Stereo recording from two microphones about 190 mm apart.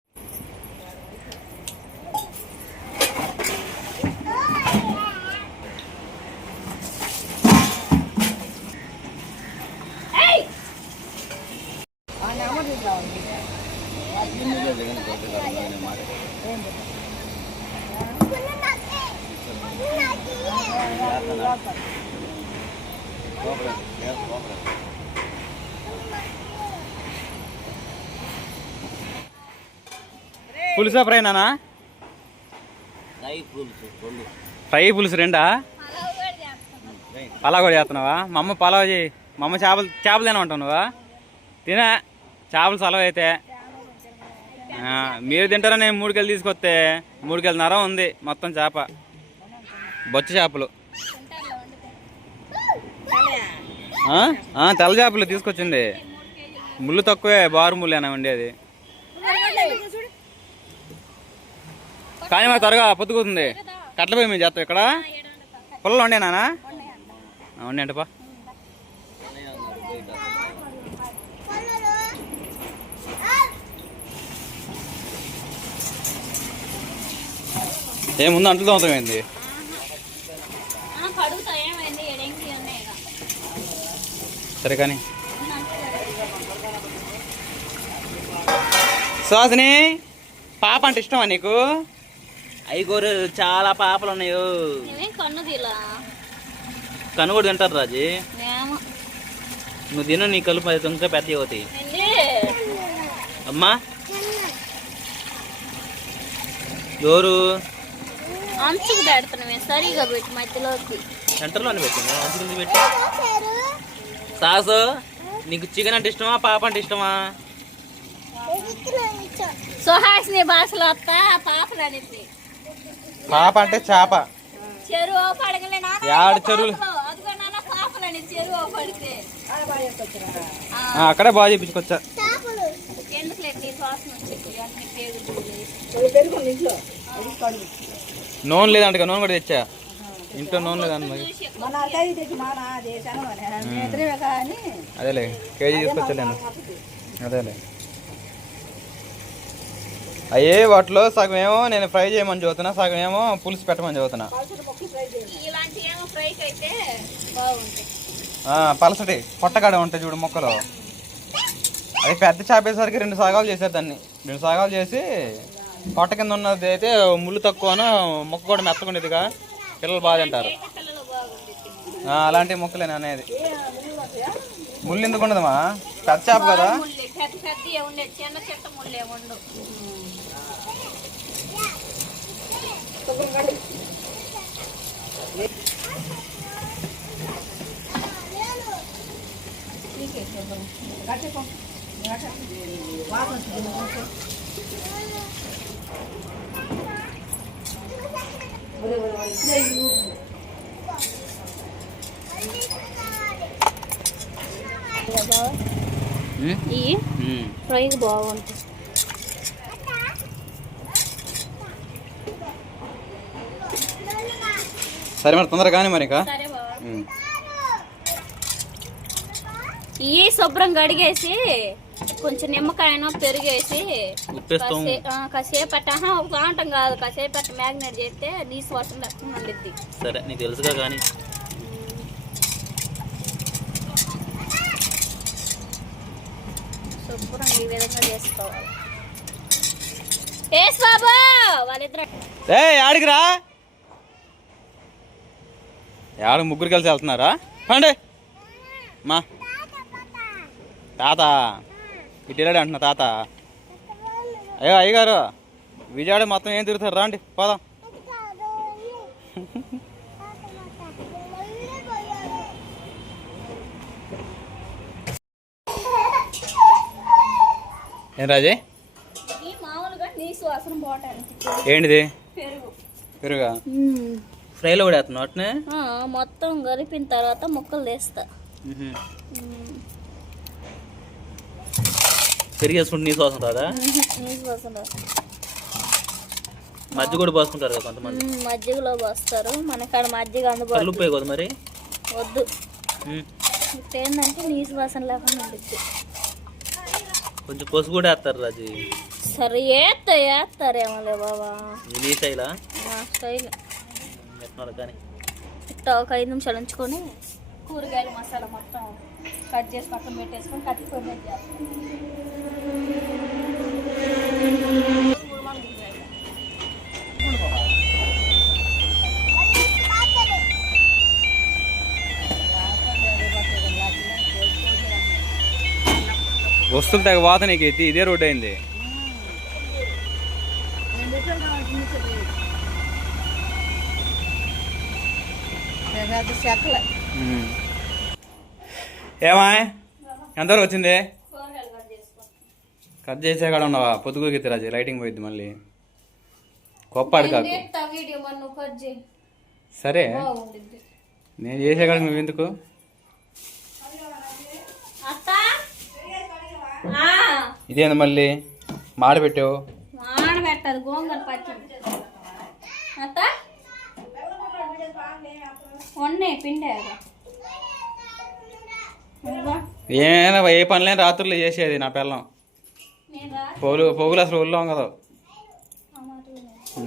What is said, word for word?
పులుసా ఫ్రైనా? Fry పులుసు రెండా? పలావ్ కూడా చేస్తున్నావా? మా అమ్మ పలావ్ చేయి. మా అమ్మ చేపలు చేపలు తినమంటావు నువ్వా? తినా చేపలు సెలవు అయితే మీరు తింటారా? నేను మూడుకెళ్ళి తీసుకొస్తే మూడుకెళ్ళి నరం ఉంది మొత్తం చేప, బొచ్చ చేపలు, తెల్ల చేపలు తీసుకొచ్చింది. ముళ్ళు తక్కువే, బారు ముళ్ళు అయినా ఉండేది. కానీ మాకు త్వరగా పొద్దుకుతుంది. కట్లపోయి మేము చేస్తాం ఇక్కడ. పుల్లలు ఉండేనా? ఉండేంటపా. ఏముంది అంట్లు తోమతం ఏంది? సరే కానీ సుహాసిని, పాప అంటే ఇష్టమా నీకు? అవి కూర చాలా పాపలు ఉన్నాయో. కన్ను కూడా తింటారు రాజీ. నువ్వు తిను, నీ కలుపు అది ఇంకా పెద్దవి అవుతాయి. అమ్మా ఎవరు సెంటర్లోనే పెట్టాను. అంచుకు పెట్టి సాసు, నీకు చికెన్ అంటే ఇష్టమా పాప అంటే ఇష్టమా? సుహాసిని భాషలో పాప అంటే చేప. చెరువులు అక్కడే బాగా చెప్పించుకొచ్చా. నూనె లేదంట, నూనె కూడా తెచ్చా. ఇంట్లో నూనె లేదన్న. అదేలే కేజీ తీసుకొచ్చలేను. అదేలే అయ్యే వాటిలో సగం ఏమో నేను ఫ్రై చేయమని చదువుతున్నా, సగం ఏమో పులుసు పెట్టమని చదువుతున్నా. పలసటి పొట్టకాడ ఉంటాయి చూడు మొక్కలు. అది పెద్ద చేపేసరికి రెండు సాగాలు చేశారు దాన్ని. రెండు సాగాలు చేసి పొట్ట కింద ఉన్నది అయితే ముళ్ళు తక్కువను, మొక్క కూడా మెత్తకుండేదిగా, పిల్లలు బాగా తింటారు. అలాంటి మొక్కలేను అనేది. ముళ్ళు ఎందుకు ఉండదమ్మా? పెద్ద చేప కదా. ఫ్రైకి బాగుంటుంది. సరే మరి తొందరగా కానీ మరి ఇంకా ఇవి శుభ్రంగా అడిగేసి కొంచెం నిమ్మకాయను పెరిగేసి కాసేపు అట్ట ఆంటం కాదు, కాసేపు అట్ట మ్యాగ్నేట్ చేస్తే నీసు వాసన లేకుండా ఉండిద్ది. సరే నీకు తెలుసుగా కానీ శుభ్రంగా ఈ విధంగా చేసుకోవాలి. టేస్ట్ బాబా వాళ్ళిద్దరు ఆడికిరా, ఆడ ముగ్గురు కలిసి వెళ్తున్నారా? పండి మా తాత ఇటు వెళ్ళాడు అంటున్నా. తాత అయ్యో అయ్యగారు విజయవాడ మొత్తం ఏం తిరుగుతారు రా అండి పోదాం. ఏం రాజే ఏంటిది? పెరుగా ఫ్రైలో కూడా వేస్తున్నావు అట్నే? మొత్తం కలిపిన తర్వాత ముక్కలు వేస్తా. పెరిగి వేసుకుంటే నీసు వాసన రాదా? నీసు వాసన రాదు. మజ్జిగ కూడా పోసుకుంటారు కదా కొంతమంది. మజ్జిగలో పోస్తారు, మనకాడ మజ్జిగ అందుబాటు. ఉప్పు వేయకూడదు మరి? వద్దు. ఏంటంటే నీసు వాసన లేకుండా ఉంటుంది. కొంచెం పసుపు కూడా వేస్తారు రాజు. సరే వేస్తా వేస్తారేమోలే బాబా. నీ స్టైలా? స్టైల్ కానీ ఇట్లా ఒక ఐదు నిమిషాలు ఉంచుకొని కూరగాయలు మసాలా మొత్తం కట్ చేసి పక్కన పెట్టేసుకొని కట్టుకొని వస్తువులు తగ్గ వాతనకి ఎత్తి ఇదే రోడ్ అయింది. ఏమా ఎంతవరకు వచ్చింది? కట్ చేసే కాడ ఉన్నావా? పొద్దుగురికి రాజు లైటింగ్ పోయిద్ది మళ్ళీ. కొప్పాడు కాకు. సరే నేను చేసే కాడ నువ్వు ఎందుకు? ఇదేంది మళ్ళీ మాడ పెట్టావు? ఏమైనా ఏ పనులేని రాత్రులు చేసేది నా పిల్లం. పొగులు పొగులు అసలు ఒళ్ళో కదా.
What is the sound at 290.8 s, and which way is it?
Speech, 5° right (ahead or behind).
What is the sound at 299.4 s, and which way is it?
Speech, 25° right (ahead or behind).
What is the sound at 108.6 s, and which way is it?
Speech, 15° left (ahead or behind).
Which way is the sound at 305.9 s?
10° right (ahead or behind).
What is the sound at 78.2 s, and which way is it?
Speech, 5° left (ahead or behind).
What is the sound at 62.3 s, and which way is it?
Speech, 10° left (ahead or behind).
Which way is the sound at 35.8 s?
Centre (ahead or behind).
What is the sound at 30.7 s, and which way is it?
Speech, 25° left (ahead or behind).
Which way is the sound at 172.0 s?
Centre (ahead or behind).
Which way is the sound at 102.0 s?
30° left (ahead or behind).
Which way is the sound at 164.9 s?
5° left (ahead or behind).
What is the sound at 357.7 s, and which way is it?
Speech, centre (ahead or behind).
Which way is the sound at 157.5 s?
90° left.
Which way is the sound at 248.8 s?
5° left (ahead or behind).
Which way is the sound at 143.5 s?
5° left (ahead or behind).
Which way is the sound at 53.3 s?
60° left (ahead or behind).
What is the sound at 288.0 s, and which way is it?
Speech, 20° right (ahead or behind).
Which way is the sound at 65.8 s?
10° left (ahead or behind).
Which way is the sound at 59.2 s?
10° right (ahead or behind).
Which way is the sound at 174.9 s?
Centre (ahead or behind).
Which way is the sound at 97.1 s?
Centre (ahead or behind).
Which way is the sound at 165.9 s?
5° left (ahead or behind).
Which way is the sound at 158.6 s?
Centre (ahead or behind).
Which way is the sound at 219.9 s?
15° right (ahead or behind).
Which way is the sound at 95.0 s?
25° right (ahead or behind).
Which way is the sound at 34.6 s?
5° left (ahead or behind).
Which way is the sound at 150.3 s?
Centre (ahead or behind).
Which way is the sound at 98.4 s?
20° right (ahead or behind).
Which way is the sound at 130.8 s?
10° left (ahead or behind).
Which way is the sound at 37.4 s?
10° left (ahead or behind).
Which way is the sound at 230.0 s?
Centre (ahead or behind).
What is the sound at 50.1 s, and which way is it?
Speech, 5° left (ahead or behind).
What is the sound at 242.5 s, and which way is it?
A man's voice, 5° left (ahead or behind).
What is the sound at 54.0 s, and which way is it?
Speech, 25° left (ahead or behind).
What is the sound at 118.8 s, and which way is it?
A child's voice, 15° right (ahead or behind).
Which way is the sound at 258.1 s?
25° right (ahead or behind).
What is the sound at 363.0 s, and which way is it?
Babbling, 10° left (ahead or behind).